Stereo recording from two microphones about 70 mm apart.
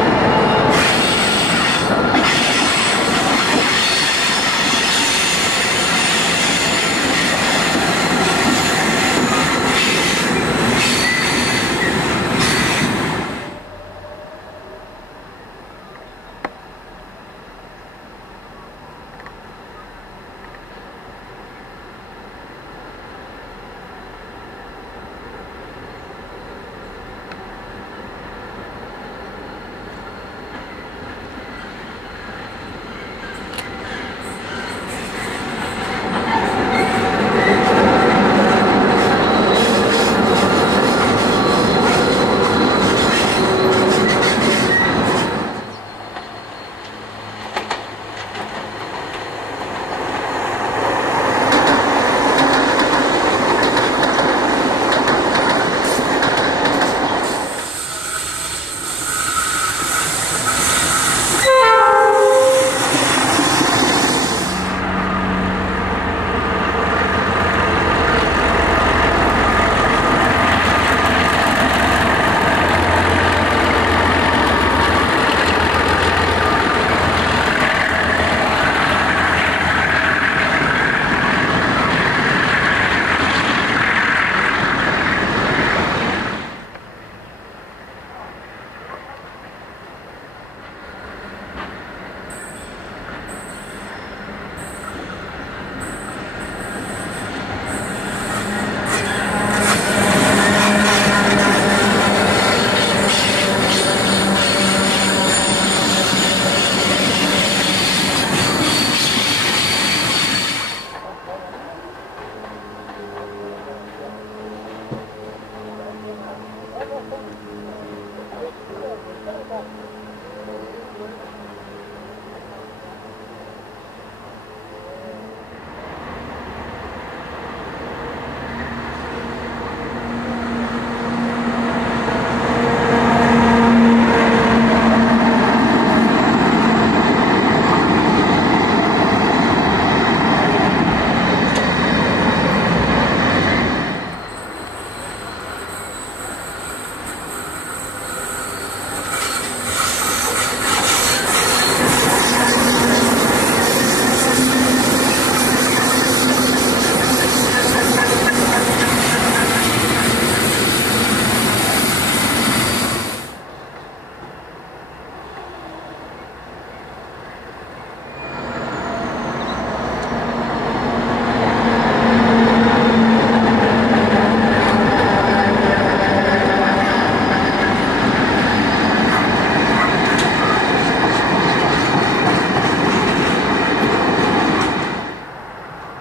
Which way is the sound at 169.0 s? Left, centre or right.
Right.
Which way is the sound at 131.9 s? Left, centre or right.
Right.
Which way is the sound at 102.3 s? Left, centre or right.
Left.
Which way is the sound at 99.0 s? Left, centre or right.
Centre.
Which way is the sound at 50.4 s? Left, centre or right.
Right.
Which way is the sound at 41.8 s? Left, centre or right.
Right.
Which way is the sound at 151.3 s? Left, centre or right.
Right.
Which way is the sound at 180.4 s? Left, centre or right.
Right.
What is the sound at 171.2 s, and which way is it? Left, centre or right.
Vehicle, centre.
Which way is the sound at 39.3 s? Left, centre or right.
Right.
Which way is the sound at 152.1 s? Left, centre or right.
Right.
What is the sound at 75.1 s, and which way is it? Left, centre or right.
Vehicle, centre.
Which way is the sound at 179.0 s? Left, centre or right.
Right.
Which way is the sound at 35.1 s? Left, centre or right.
Centre.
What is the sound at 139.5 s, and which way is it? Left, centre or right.
Vehicle, right.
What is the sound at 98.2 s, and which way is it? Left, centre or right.
Vehicle, centre.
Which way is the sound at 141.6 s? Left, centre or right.
Right.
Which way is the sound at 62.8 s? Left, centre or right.
Right.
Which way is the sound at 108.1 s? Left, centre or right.
Left.